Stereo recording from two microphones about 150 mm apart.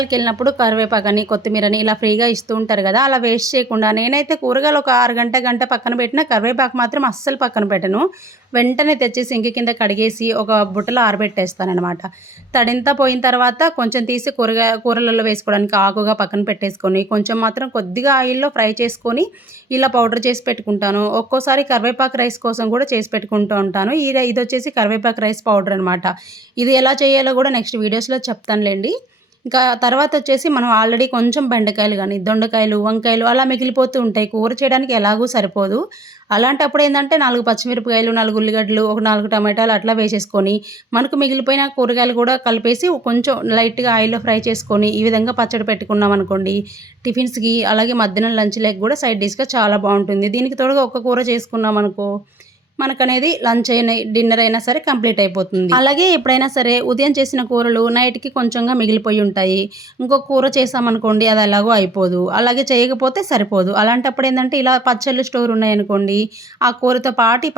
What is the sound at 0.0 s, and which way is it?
A woman's voice, 25° right (ahead or behind).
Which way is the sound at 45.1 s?
20° right (ahead or behind).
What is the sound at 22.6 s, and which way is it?
Speech, 15° right (ahead or behind).